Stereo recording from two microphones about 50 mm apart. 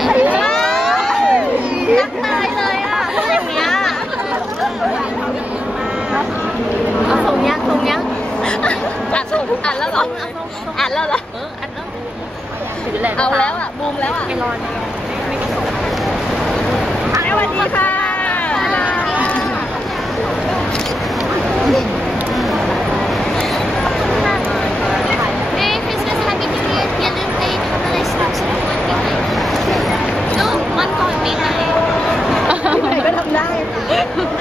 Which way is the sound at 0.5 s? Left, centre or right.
Centre.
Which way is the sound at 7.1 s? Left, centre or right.
Centre.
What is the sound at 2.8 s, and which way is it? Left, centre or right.
Chatter, centre.